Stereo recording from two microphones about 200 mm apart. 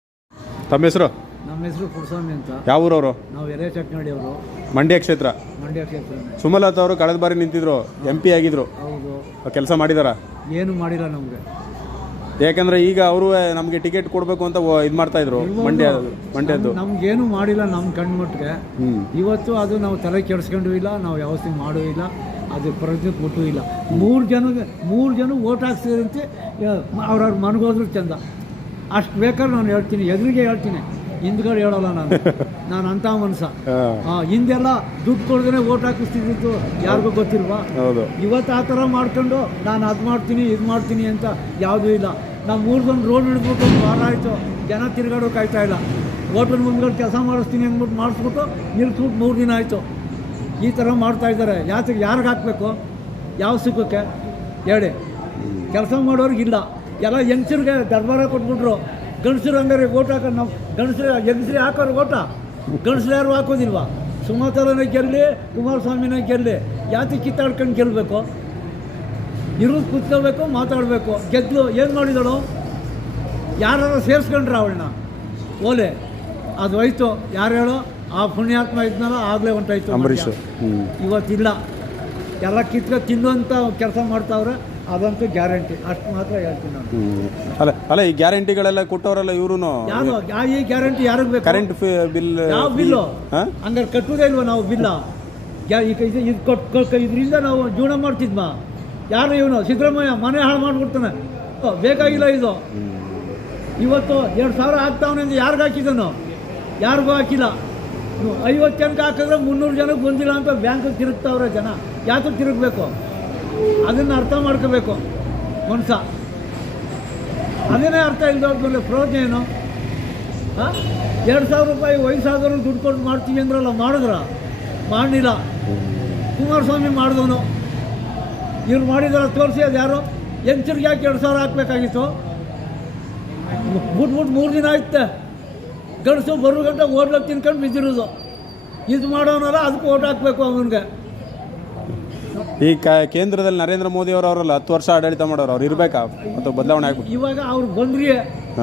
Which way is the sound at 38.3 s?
Centre (ahead or behind).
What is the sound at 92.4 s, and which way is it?
A man's voice, 5° right (ahead or behind).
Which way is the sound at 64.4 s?
Centre (ahead or behind).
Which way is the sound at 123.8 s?
Centre (ahead or behind).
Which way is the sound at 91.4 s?
15° left (ahead or behind).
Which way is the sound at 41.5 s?
5° right (ahead or behind).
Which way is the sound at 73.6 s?
Centre (ahead or behind).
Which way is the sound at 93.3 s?
15° left (ahead or behind).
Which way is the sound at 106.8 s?
5° right (ahead or behind).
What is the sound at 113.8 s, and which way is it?
Speech, 5° right (ahead or behind).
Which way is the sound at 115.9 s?
5° right (ahead or behind).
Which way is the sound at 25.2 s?
Centre (ahead or behind).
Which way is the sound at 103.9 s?
10° right (ahead or behind).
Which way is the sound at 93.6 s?
Centre (ahead or behind).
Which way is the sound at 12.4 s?
10° left (ahead or behind).